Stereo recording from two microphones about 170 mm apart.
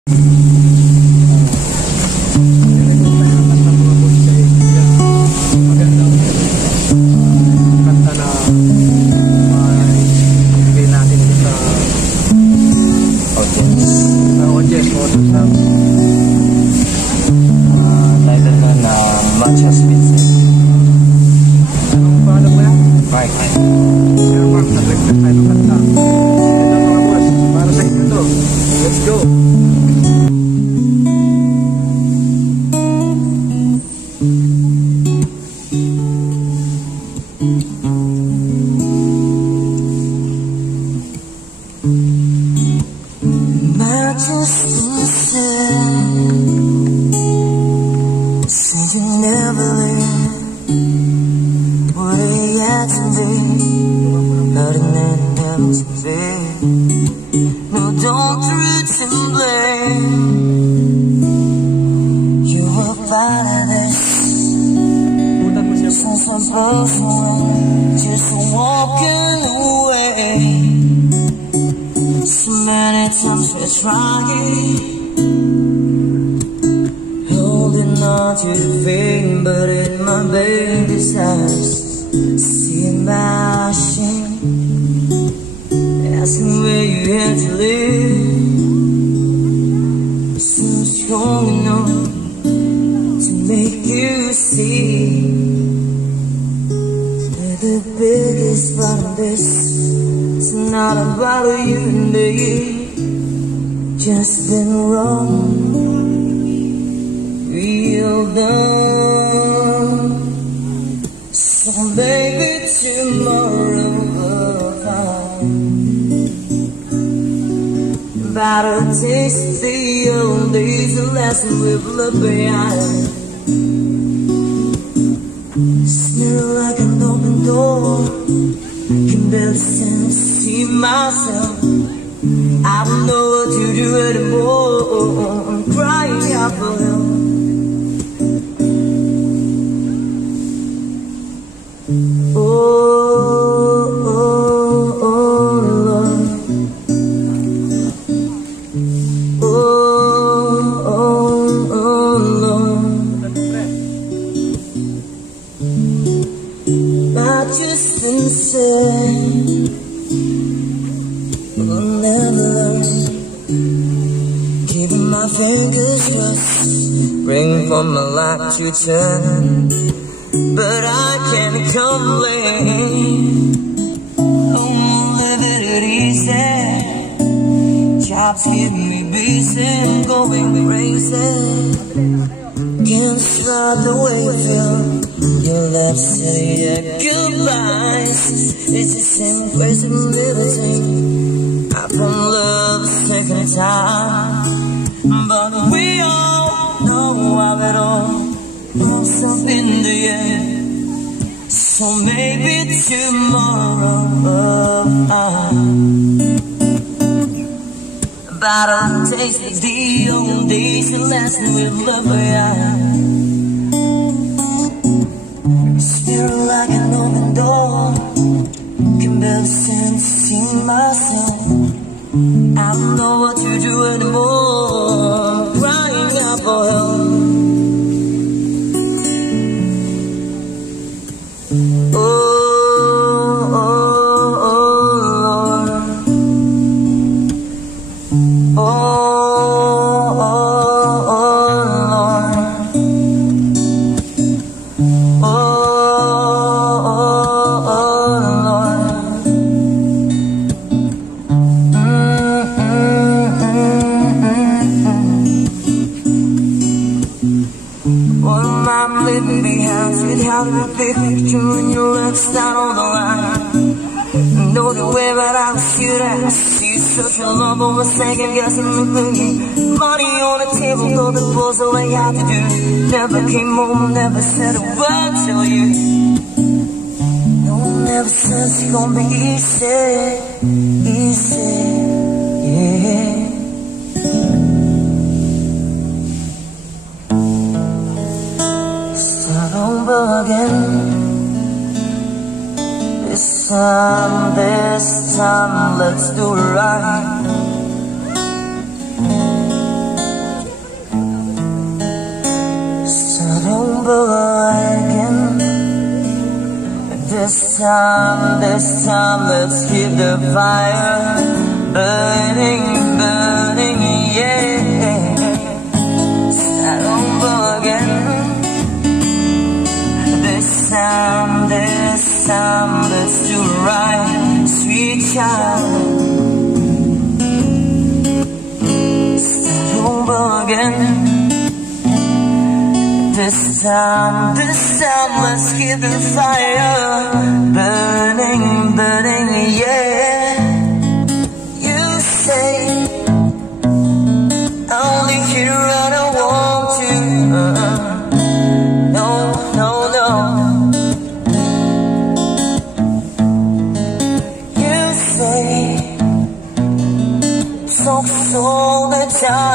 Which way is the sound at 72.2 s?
35° left (ahead or behind).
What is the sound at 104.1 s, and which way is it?
Music, 15° right (ahead or behind).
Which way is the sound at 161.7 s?
35° left (ahead or behind).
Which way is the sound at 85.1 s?
20° left (ahead or behind).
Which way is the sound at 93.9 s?
20° left (ahead or behind).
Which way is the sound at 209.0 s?
25° left (ahead or behind).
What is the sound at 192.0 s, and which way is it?
Music, 25° left (ahead or behind).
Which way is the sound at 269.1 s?
Centre (ahead or behind).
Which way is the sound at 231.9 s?
20° left (ahead or behind).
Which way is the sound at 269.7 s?
10° left (ahead or behind).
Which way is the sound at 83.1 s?
20° left (ahead or behind).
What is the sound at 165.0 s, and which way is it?
Music, 30° left (ahead or behind).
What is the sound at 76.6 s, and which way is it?
Music, 25° left (ahead or behind).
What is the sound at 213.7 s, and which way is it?
Music, 30° left (ahead or behind).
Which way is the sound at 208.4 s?
Centre (ahead or behind).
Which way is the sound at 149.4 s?
20° left (ahead or behind).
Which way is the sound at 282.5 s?
10° left (ahead or behind).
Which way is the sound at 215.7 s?
40° left (ahead or behind).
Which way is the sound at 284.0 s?
10° right (ahead or behind).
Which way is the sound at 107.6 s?
70° right (ahead or behind).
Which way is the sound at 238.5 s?
10° left (ahead or behind).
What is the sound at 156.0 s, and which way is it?
Music, 30° left (ahead or behind).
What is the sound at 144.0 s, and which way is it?
Music, 20° left (ahead or behind).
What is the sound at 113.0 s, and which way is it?
Music, 50° right (ahead or behind).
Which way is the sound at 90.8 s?
25° left (ahead or behind).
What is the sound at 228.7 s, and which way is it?
Music, 15° left (ahead or behind).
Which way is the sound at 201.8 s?
40° left (ahead or behind).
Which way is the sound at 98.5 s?
15° left (ahead or behind).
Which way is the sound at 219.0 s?
45° left (ahead or behind).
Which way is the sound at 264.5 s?
10° left (ahead or behind).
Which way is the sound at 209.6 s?
40° left (ahead or behind).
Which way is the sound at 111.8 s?
25° right (ahead or behind).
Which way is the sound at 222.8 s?
35° left (ahead or behind).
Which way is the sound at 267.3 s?
10° left (ahead or behind).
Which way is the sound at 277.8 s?
10° left (ahead or behind).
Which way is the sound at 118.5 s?
15° left (ahead or behind).